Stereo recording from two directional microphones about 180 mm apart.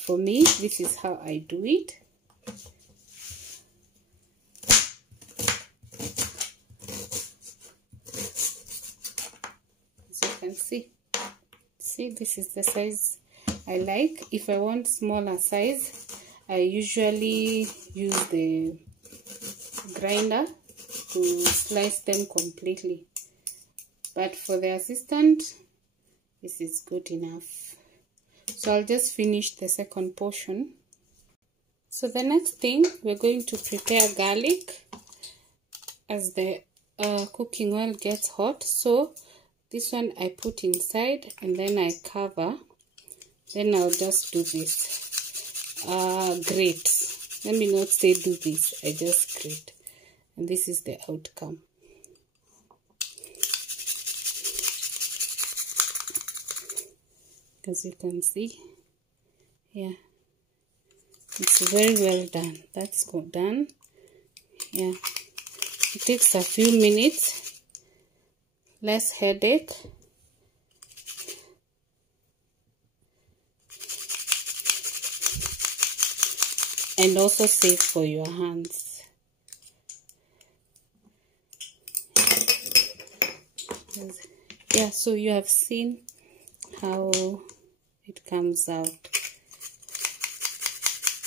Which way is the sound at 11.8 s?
40° right (ahead or behind).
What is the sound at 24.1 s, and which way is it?
Speech, 55° right (ahead or behind).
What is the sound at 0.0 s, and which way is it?
Speech, 35° right (ahead or behind).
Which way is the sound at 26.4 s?
50° right (ahead or behind).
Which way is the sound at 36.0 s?
35° right (ahead or behind).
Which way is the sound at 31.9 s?
15° right (ahead or behind).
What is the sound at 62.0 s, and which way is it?
Speech, 35° right (ahead or behind).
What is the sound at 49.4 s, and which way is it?
Speech, 35° right (ahead or behind).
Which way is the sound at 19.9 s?
55° right (ahead or behind).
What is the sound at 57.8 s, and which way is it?
Speech, 35° right (ahead or behind).